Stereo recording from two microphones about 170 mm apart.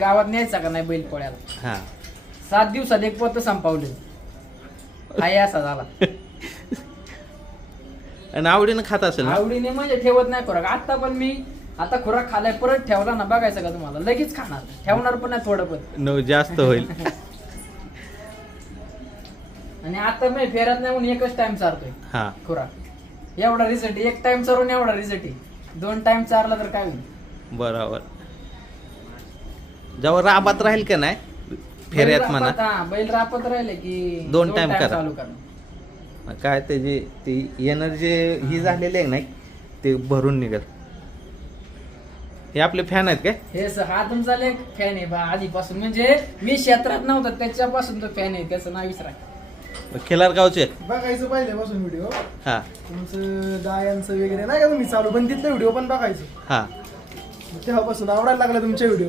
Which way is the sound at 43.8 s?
50° left (ahead or behind).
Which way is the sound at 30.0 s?
Centre (ahead or behind).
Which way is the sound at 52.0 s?
5° left (ahead or behind).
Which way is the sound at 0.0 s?
10° left (ahead or behind).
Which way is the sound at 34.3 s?
Centre (ahead or behind).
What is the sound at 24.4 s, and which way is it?
Speech, 15° left (ahead or behind).